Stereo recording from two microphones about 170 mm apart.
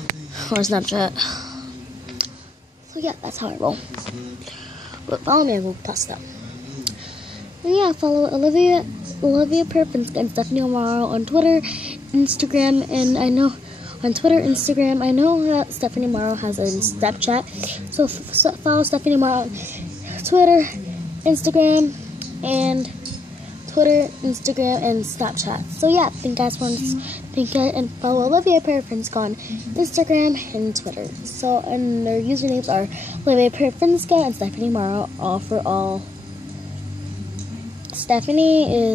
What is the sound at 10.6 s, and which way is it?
Speech, 35° right (ahead or behind).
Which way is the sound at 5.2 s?
50° right (ahead or behind).